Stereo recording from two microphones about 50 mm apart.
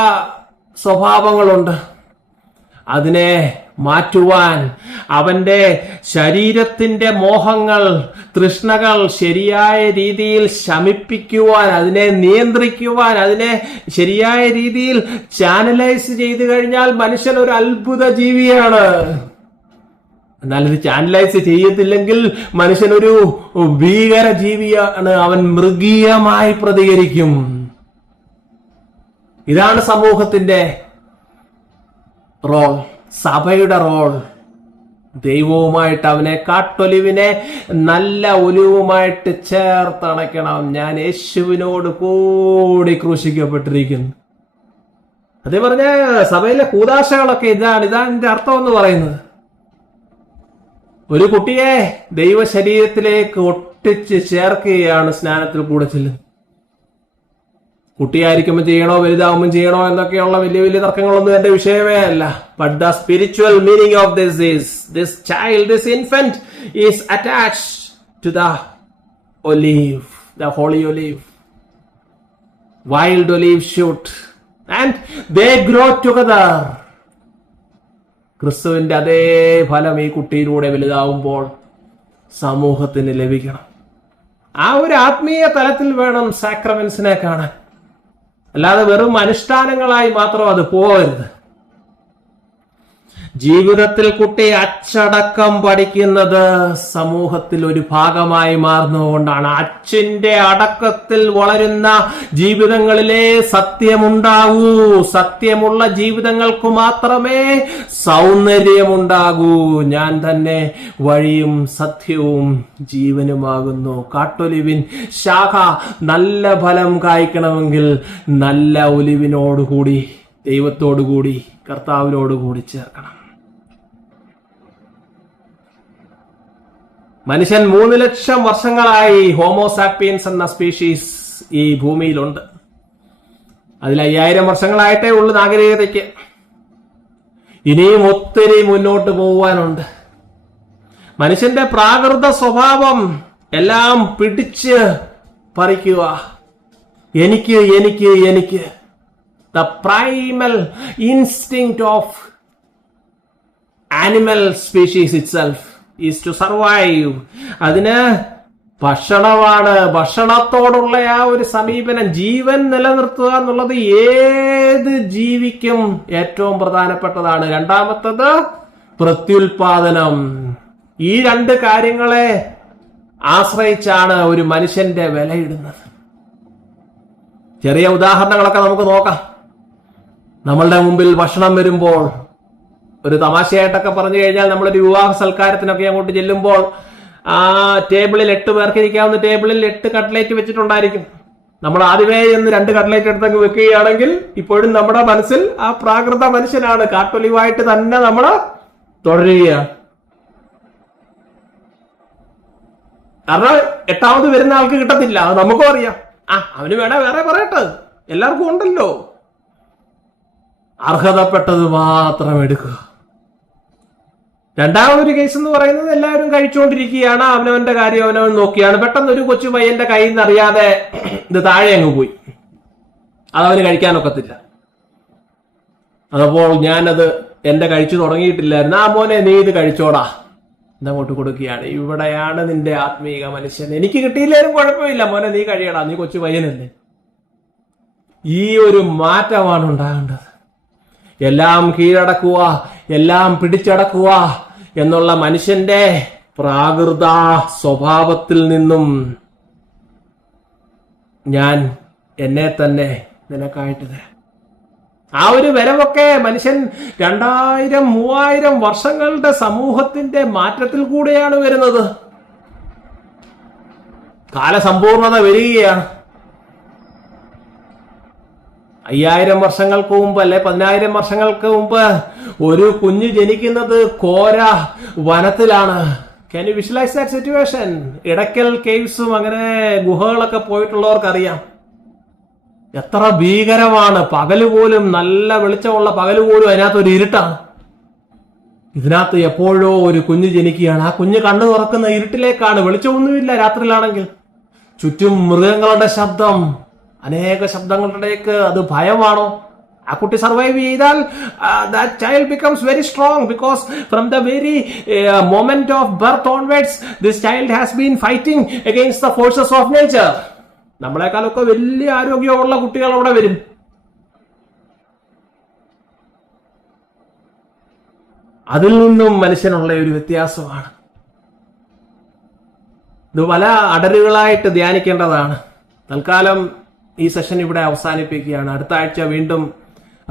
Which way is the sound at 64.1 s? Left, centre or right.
Right.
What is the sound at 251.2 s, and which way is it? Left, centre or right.
Mantra, right.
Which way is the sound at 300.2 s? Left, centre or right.
Right.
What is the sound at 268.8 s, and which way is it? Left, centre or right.
A man's voice, right.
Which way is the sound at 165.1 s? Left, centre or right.
Right.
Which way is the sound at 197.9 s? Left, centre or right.
Centre.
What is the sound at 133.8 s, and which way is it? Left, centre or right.
A man's voice, right.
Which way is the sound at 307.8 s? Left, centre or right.
Right.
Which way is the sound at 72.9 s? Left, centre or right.
Right.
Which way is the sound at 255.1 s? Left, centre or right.
Right.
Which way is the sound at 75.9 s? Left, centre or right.
Right.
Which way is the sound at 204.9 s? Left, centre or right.
Right.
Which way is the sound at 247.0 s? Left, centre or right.
Centre.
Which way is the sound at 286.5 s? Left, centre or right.
Right.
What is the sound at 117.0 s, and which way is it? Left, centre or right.
Speech, right.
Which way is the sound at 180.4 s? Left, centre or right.
Right.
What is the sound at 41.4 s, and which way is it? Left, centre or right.
Mantra, centre.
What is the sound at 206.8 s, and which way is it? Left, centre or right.
A man's voice, centre.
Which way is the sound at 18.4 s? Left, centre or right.
Right.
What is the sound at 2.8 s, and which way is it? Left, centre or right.
A man's voice, right.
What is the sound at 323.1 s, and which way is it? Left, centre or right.
A man's voice, right.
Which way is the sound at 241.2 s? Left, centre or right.
Right.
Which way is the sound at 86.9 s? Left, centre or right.
Right.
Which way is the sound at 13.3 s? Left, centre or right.
Centre.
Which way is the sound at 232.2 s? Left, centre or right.
Right.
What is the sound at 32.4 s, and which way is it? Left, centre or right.
A man's voice, right.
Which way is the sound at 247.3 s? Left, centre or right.
Right.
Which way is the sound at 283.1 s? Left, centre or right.
Right.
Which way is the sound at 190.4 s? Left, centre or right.
Centre.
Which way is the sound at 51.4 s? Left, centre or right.
Right.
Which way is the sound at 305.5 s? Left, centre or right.
Right.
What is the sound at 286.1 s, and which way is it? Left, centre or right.
Speech, centre.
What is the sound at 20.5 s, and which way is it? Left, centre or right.
A man's voice, right.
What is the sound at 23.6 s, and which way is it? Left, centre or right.
A man's voice, right.